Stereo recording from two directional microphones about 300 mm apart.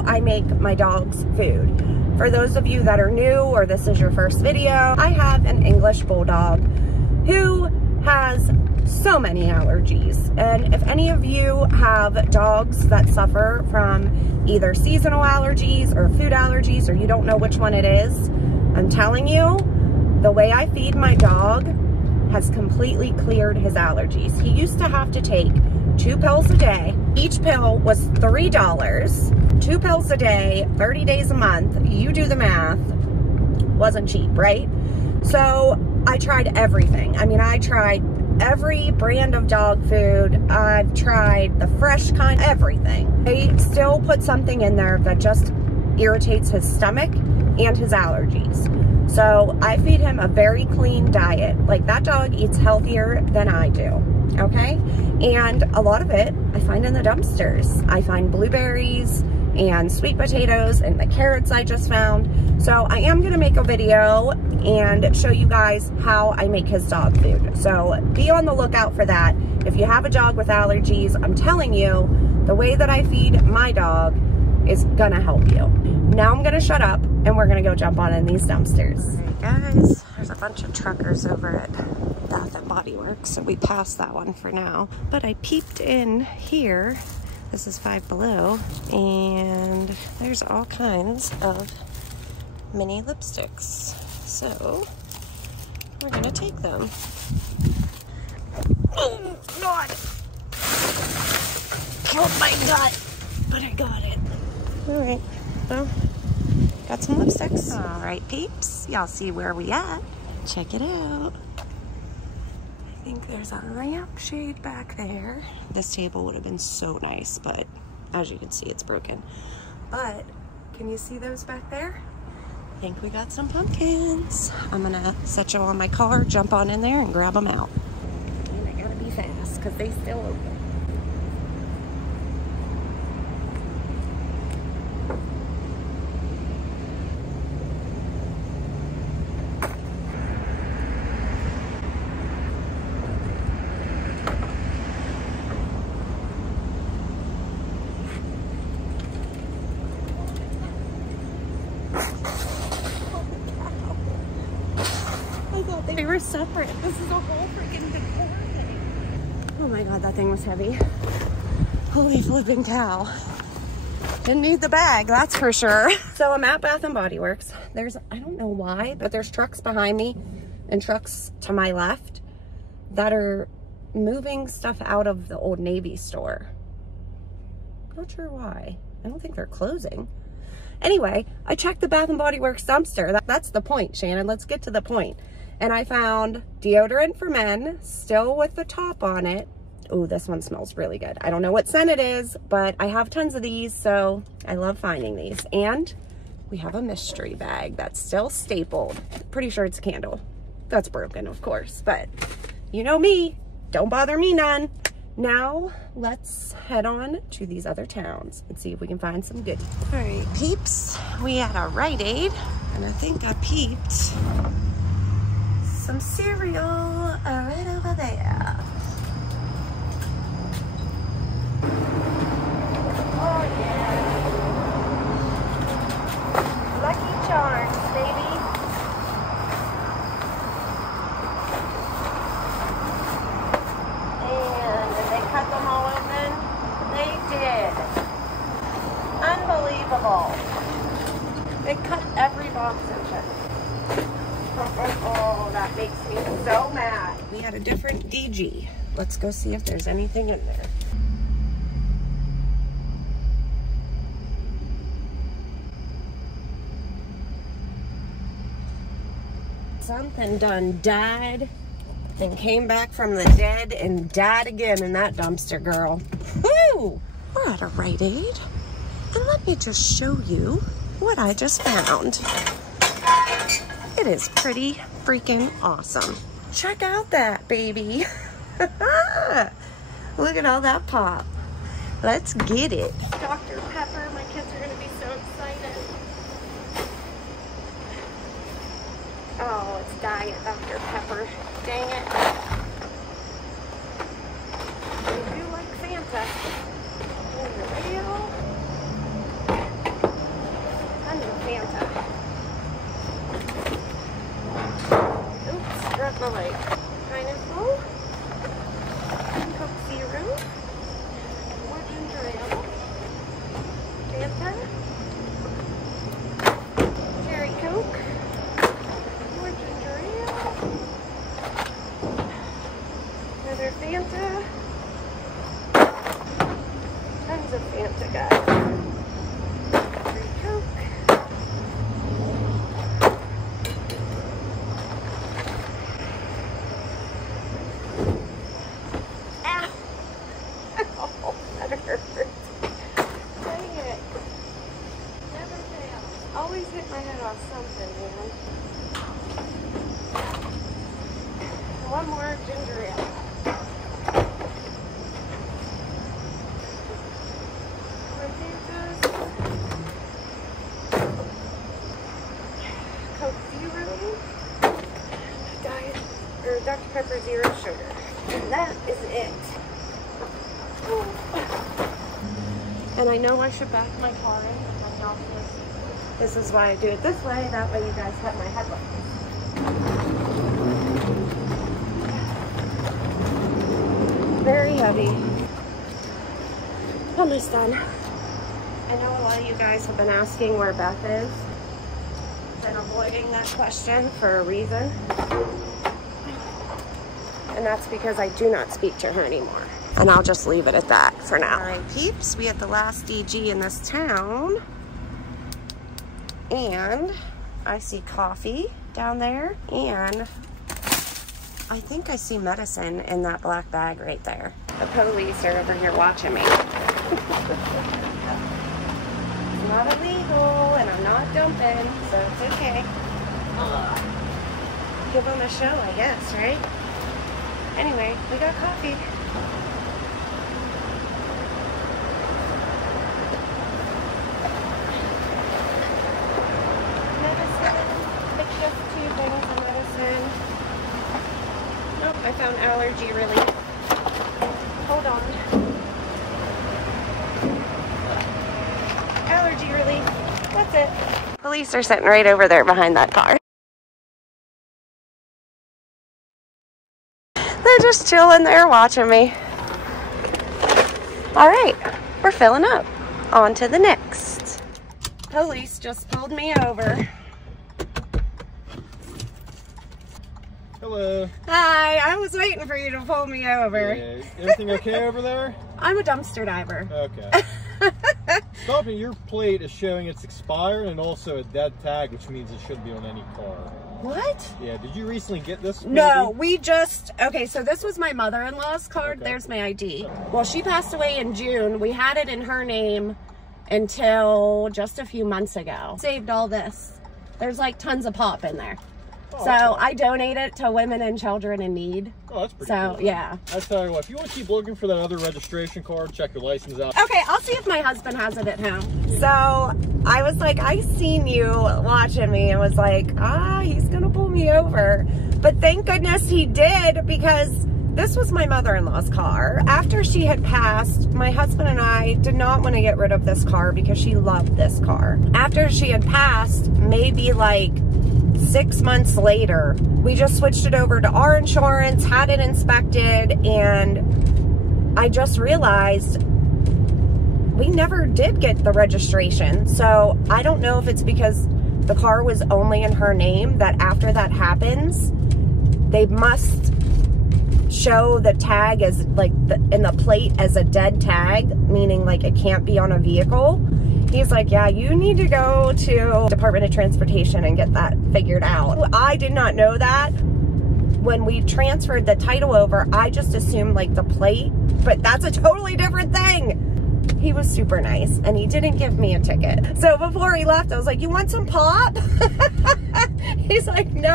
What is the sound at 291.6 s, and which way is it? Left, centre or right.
Speech, centre.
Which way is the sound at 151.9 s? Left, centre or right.
Centre.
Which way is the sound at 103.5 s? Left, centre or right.
Left.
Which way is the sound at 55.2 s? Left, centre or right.
Centre.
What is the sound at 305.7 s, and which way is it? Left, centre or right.
Vehicle, centre.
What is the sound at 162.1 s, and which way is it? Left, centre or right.
Speech, centre.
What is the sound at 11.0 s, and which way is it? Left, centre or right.
Speech, centre.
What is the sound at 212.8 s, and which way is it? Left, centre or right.
Speech, centre.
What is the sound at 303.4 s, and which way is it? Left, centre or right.
Vehicle, centre.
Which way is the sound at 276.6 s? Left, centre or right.
Centre.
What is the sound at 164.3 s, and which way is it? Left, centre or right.
A woman's voice, centre.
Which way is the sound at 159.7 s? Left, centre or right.
Left.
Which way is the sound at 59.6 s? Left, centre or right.
Centre.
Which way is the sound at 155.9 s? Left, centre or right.
Centre.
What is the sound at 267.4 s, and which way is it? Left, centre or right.
Speech, centre.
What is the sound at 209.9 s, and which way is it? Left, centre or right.
A woman's voice, centre.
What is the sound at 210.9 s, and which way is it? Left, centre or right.
Speech, centre.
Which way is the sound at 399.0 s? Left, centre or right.
Left.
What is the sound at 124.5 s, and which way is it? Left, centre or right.
Speech, centre.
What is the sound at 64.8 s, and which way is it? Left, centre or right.
Speech, centre.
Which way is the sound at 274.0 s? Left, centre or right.
Centre.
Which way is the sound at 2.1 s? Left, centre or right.
Centre.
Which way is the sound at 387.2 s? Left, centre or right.
Left.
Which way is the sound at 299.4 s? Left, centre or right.
Centre.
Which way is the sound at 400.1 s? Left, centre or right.
Centre.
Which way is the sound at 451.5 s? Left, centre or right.
Centre.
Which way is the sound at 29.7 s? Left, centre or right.
Centre.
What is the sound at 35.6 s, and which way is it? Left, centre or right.
Speech, centre.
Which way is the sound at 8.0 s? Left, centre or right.
Centre.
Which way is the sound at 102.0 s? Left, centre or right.
Centre.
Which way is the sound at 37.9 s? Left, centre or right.
Centre.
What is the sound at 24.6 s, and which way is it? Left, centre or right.
Speech, centre.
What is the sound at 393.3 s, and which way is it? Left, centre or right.
Speech, left.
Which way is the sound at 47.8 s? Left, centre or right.
Centre.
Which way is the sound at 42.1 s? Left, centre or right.
Centre.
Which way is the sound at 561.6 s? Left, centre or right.
Centre.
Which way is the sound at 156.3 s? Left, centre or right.
Centre.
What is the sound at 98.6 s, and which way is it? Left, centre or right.
Speech, centre.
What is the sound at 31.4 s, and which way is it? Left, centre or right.
Speech, centre.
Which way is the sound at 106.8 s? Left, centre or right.
Centre.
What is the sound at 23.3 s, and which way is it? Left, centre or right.
Speech, centre.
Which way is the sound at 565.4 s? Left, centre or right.
Centre.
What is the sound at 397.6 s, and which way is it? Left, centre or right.
Speech, centre.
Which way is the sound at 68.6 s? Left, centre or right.
Centre.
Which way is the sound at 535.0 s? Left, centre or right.
Centre.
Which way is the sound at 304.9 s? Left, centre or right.
Centre.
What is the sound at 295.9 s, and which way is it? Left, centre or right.
Vehicle, centre.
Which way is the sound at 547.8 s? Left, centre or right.
Centre.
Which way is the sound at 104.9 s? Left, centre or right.
Centre.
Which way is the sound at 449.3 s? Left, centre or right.
Left.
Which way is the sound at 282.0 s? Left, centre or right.
Centre.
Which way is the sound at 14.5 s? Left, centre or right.
Centre.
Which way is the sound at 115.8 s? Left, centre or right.
Left.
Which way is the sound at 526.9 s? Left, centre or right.
Centre.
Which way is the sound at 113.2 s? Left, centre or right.
Centre.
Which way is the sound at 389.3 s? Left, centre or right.
Left.